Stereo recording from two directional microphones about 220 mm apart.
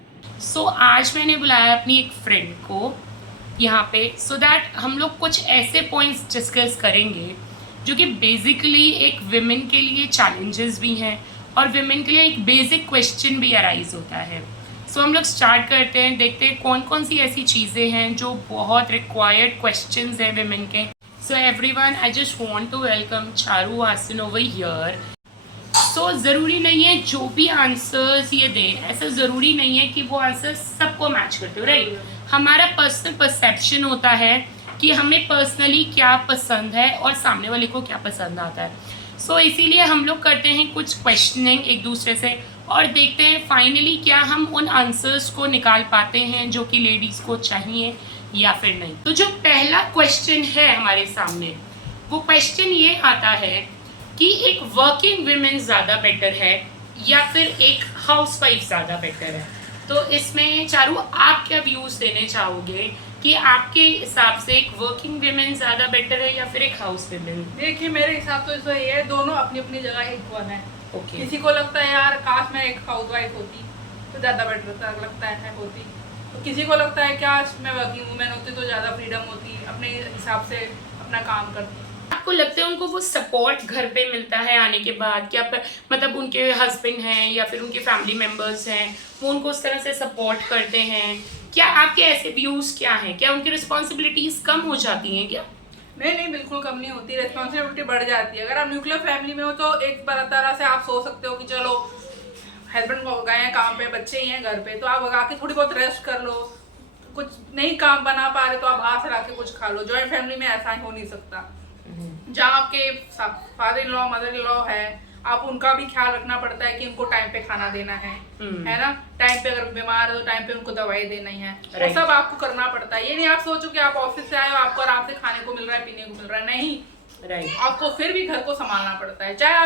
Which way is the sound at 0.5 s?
15° left (ahead or behind).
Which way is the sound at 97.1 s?
10° right (ahead or behind).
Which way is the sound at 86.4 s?
15° left (ahead or behind).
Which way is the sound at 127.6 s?
10° right (ahead or behind).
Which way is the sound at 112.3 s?
10° right (ahead or behind).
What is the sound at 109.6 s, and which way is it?
A woman's voice, 10° right (ahead or behind).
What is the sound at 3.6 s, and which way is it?
A woman's voice, 15° left (ahead or behind).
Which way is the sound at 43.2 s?
20° left (ahead or behind).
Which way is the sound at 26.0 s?
15° left (ahead or behind).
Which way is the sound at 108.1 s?
10° right (ahead or behind).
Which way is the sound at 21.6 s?
20° left (ahead or behind).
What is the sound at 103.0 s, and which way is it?
A woman's voice, 10° right (ahead or behind).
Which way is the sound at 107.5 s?
10° right (ahead or behind).